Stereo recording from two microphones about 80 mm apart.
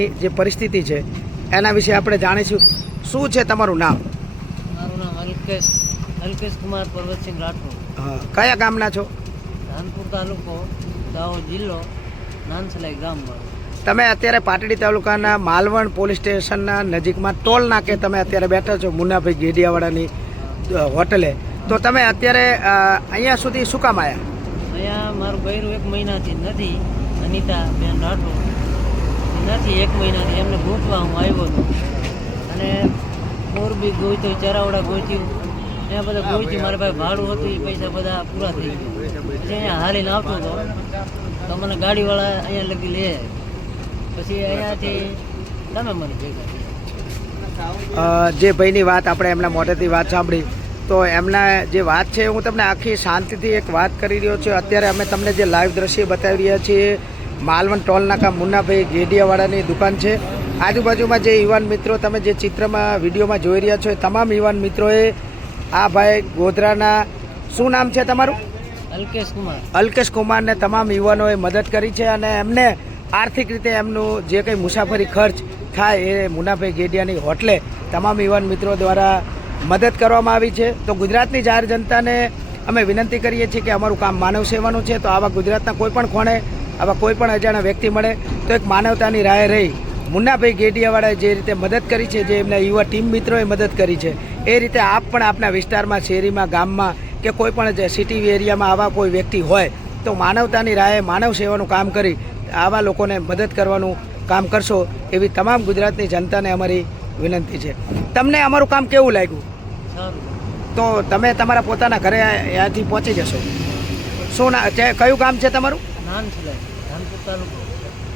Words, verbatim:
જે પરિસ્થિતિ છે એના વિશે આપણે જાણીશું. શું છે તમારું નામ? મારું નામ અલ્કેશ અલ્કેશ કુમાર પર્વતસિંહ રાઠોડ. હા, કયા ગામના છો? ધાનપુર તાલુકો, દાહોદ જિલ્લો, નાનસલાઈ ગામમાં. તમે અત્યારે પાટડી તાલુકાના માલવણ પોલીસ સ્ટેશનના નજીકમાં ટોલ નાકે તમે અત્યારે બેઠા છો, મુન્નાભાઈ ગેડિયાવાળાની હોટલે. તો તમે અત્યારે અહીંયા સુધી શું કામ આવ્યા? અહીંયા મારું બૈરું એક મહિનાથી નથી, અનિતા બેન રાઠોડ નથી, એક મહિનાથી એમને ગોતવા હું આવ્યો હતો. અને મોરબી ગોઈતું, ચરાવડા ગોત્યું, ત્યાં બધા ગોઈતું. મારા પાસે ભાડું હતું, એ પૈસા બધા પૂરા થઈ ગયા. પછી અહીંયા હાલીને આવતો હતો તો મને ગાડીવાળા અહીંયા લગી લે. પછી અહીંયાથી તમે મને ભેગા. જે ભાઈની વાત આપણે એમના મોઢેથી વાત સાંભળી, તો એમના જે વાત છે હું તમને આખી શાંતિથી એક વાત કરી રહ્યો છું. અત્યારે અમે તમને જે લાઈવ દ્રશ્ય બતાવી રહ્યા છીએ, માલવણ ટોલ નાકા મુન્નાભાઈ ગેડિયાવાળાની દુકાન છે. આજુબાજુમાં જે યુવાન મિત્રો તમે જે ચિત્રમાં વિડીયોમાં જોઈ રહ્યા છો, એ તમામ યુવાન મિત્રોએ આ ભાઈ ગોધરાના, શું નામ છે તમારું? અલ્કેશ કુમાર. અલ્કેશ કુમારને તમામ યુવાનોએ મદદ કરી છે અને એમને આર્થિક રીતે એમનું જે કંઈ મુસાફરી ખર્ચ થાય એ મુન્નાભાઈ ગેડિયાની હોટલે તમામ યુવાન મિત્રો દ્વારા મદદ કરવામાં આવી છે. તો ગુજરાતની જાહેર જનતાને અમે વિનંતી કરીએ છીએ કે અમારું કામ માનવ સેવાનું છે. તો આવા ગુજરાતના કોઈ પણ ખૂણે આવા કોઈ પણ અજાણ્યા વ્યક્તિ મળે તો એક માનવતાની રાહે રહી મુન્નાભાઈ ગેડિયાવાળાએ જે રીતે મદદ કરી છે, જે એમના યુવા ટીમ મિત્રોએ મદદ કરી છે, એ રીતે આપ પણ આપના વિસ્તારમાં, શેરીમાં, ગામમાં કે કોઈ પણ સિટી એરિયામાં આવા કોઈ વ્યક્તિ હોય તો માનવતાની રાહે માનવ સેવાનું કામ કરી આવા લોકોને મદદ કરવાનું કામ કરશો એવી તમામ ગુજરાતની જનતાને અમારી વિનંતી છે. તમને અમારું કામ કેવું લાગ્યું? તો તમે તમારા પોતાના ઘરે ત્યાંથી પહોંચી જશો. શું ના કયું ગામ છે તમારું? નાનસલાઈ, ધાનપુર તાલુકો.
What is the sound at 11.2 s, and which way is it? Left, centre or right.
Speech, left.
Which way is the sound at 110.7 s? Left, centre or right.
Centre.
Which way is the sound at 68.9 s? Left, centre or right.
Left.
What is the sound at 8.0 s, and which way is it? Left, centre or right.
Speech, centre.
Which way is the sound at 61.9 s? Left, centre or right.
Centre.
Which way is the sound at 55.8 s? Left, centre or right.
Left.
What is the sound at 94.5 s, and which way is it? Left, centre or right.
A man's voice, centre.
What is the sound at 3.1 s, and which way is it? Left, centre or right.
Speech, centre.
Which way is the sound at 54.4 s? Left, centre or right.
Left.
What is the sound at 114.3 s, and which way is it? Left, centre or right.
Speech, centre.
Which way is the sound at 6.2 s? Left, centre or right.
Left.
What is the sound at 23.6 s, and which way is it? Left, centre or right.
Speech, centre.